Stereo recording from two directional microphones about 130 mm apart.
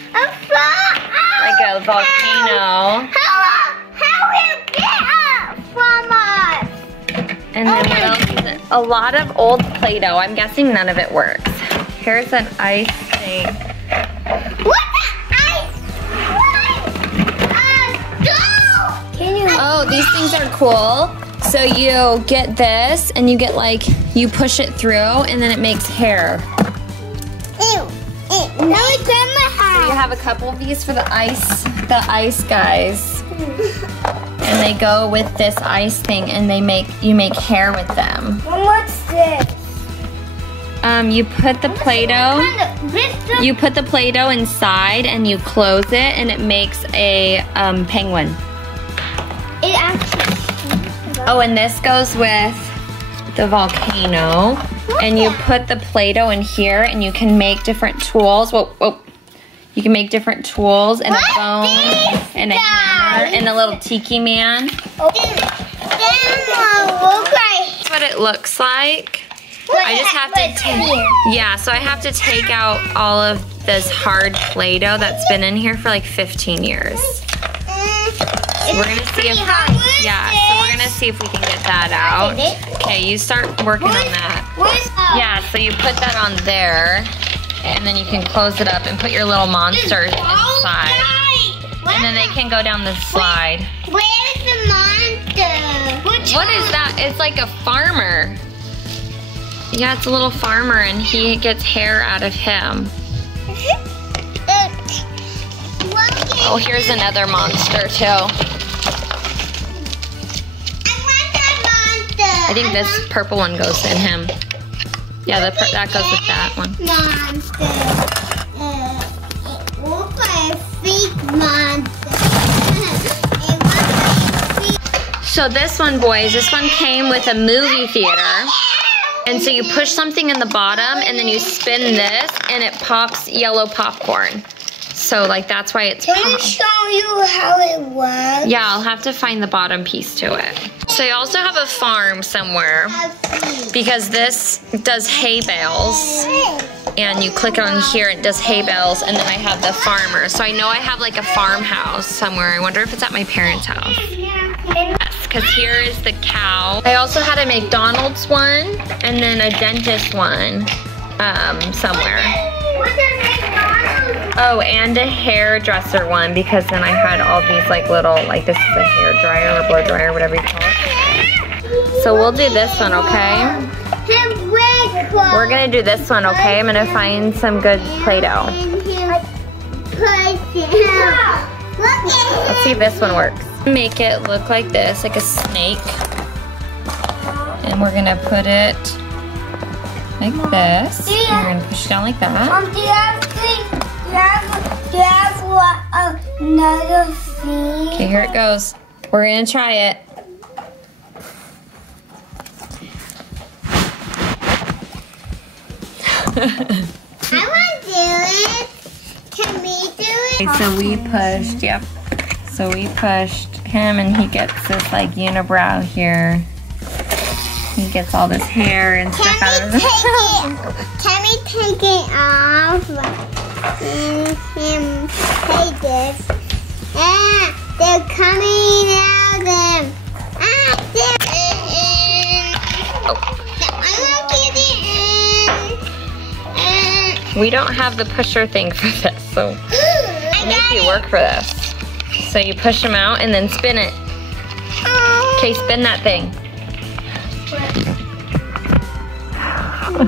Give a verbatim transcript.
Like a volcano. How, how you get up from us? And then oh what else is it? A lot of old Play-Doh. I'm guessing none of it works. Here's an ice thing. What's an ice? Uh, Can you? Oh, these things are cool. So you get this, and you get like, you push it through, and then it makes hair. Ew. Ew. No, it's in my house. So you have a couple of these for the ice, the ice guys. And they go with this ice thing, and they make, you make hair with them. Well, what's this? Um, you put the Play-Doh, you put the Play-Doh inside, and you close it, and it makes a um, penguin. It actually. Oh, and this goes with the volcano. And you put the Play-Doh in here, and you can make different tools. Whoa, whoa. You can make different tools, and a bone, and a hammer, and a little tiki man. That's what it looks like. I just have to take, yeah, so I have to take out all of this hard Play-Doh that's been in here for like fifteen years. So we're gonna see if, yeah, so we're gonna see if we can get that out. Okay, you start working on that. Yeah, so you put that on there, and then you can close it up and put your little monsters inside. And then they can go down the slide. Where's the monster? What is that? It's like a farmer. Yeah, it's a little farmer, and he gets hair out of him. Oh, here's another monster, too. I want that monster. I think this purple one goes in him. Yeah, the per that goes with that one. Monster. Uh, it looks like a fake monster. So this one, boys, this one came with a movie theater. And so you push something in the bottom, and then you spin this, and it pops yellow popcorn. So like that's why it's. Can I show you how it works? Yeah, I'll have to find the bottom piece to it. So you also have a farm somewhere because this does hay bales, and you click on here, it does hay bales, and then I have the farmer. So I know I have like a farmhouse somewhere. I wonder if it's at my parents' house. Yes, because here is the cow. I also had a McDonald's one and then a dentist one um, somewhere. Oh, and a hairdresser one, because then I had all these like little, like this is a hair dryer or blow dryer, whatever you call it. So we'll do this one, okay? We're gonna do this one, okay? I'm gonna find some good Play-Doh. Let's see if this one works. Make it look like this, like a snake. And we're gonna put it like this. And we're gonna push it down like that. Do you have, do you have another feet? Okay, here it goes. We're gonna try it. I wanna do it. Can we do it? Okay, so we pushed, yep. So we pushed him, and he gets this like unibrow here. He gets all this hair and can stuff out of his mouth. Can we take it off? And him take this. Ah, they're coming out of ah, they're in. Oh. I want to get it in. Uh, we don't have the pusher thing for this, so we'll make you work for this. So you push them out and then spin it. Okay, spin that thing.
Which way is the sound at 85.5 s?
10° left (ahead or behind).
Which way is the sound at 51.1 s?
15° left (ahead or behind).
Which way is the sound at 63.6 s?
5° right (ahead or behind).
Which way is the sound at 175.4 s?
15° left (ahead or behind).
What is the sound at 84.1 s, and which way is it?
Speech, 10° right (ahead or behind).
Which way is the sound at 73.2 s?
25° right (ahead or behind).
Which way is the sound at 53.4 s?
15° left (ahead or behind).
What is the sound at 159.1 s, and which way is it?
A woman's voice, 25° left (ahead or behind).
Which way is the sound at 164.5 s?
20° left (ahead or behind).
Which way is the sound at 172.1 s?
35° left (ahead or behind).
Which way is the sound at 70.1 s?
5° left (ahead or behind).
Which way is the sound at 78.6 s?
5° left (ahead or behind).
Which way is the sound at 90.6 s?
10° left (ahead or behind).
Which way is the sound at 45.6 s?
Centre (ahead or behind).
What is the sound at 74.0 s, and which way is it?
A woman's voice, centre (ahead or behind).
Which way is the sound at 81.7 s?
Centre (ahead or behind).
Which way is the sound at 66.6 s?
Centre (ahead or behind).